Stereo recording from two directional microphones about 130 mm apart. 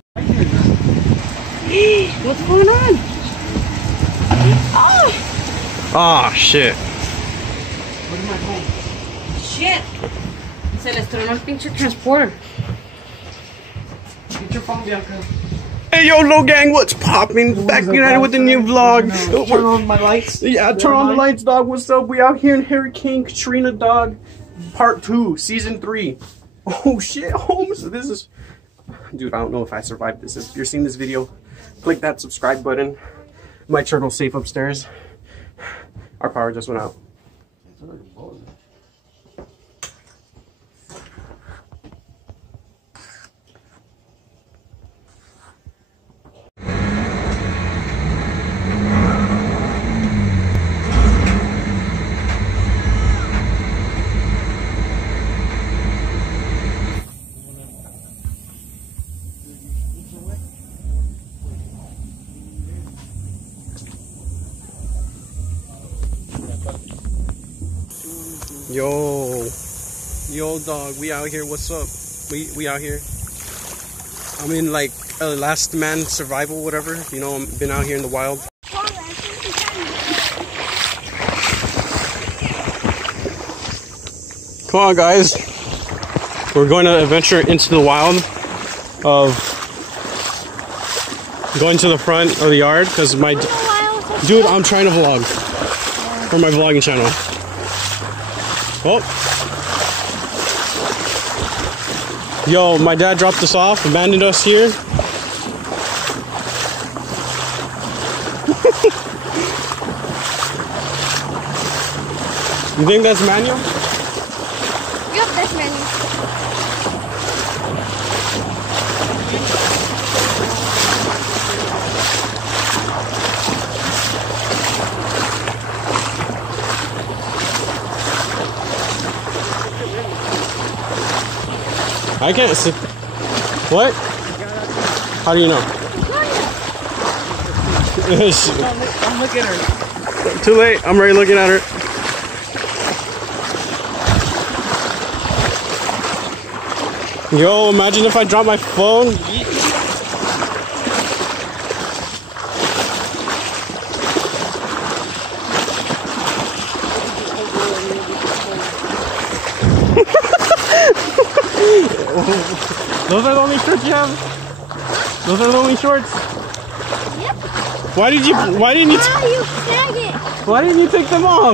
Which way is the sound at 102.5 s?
40° right (ahead or behind).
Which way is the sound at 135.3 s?
35° right (ahead or behind).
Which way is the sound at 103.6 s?
50° right (ahead or behind).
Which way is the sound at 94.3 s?
90° right.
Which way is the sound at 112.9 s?
70° right (ahead or behind).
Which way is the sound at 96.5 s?
90° right.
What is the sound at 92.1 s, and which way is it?
Speech, 35° right (ahead or behind).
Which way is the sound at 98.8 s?
75° right (ahead or behind).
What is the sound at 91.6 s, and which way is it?
Speech, 50° right (ahead or behind).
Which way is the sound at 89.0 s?
30° right (ahead or behind).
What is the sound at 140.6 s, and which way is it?
Speech, 10° left (ahead or behind).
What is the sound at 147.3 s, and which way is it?
Speech, 30° right (ahead or behind).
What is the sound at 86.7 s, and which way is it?
Speech, 15° right (ahead or behind).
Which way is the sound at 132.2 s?
50° right (ahead or behind).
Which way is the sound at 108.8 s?
80° right.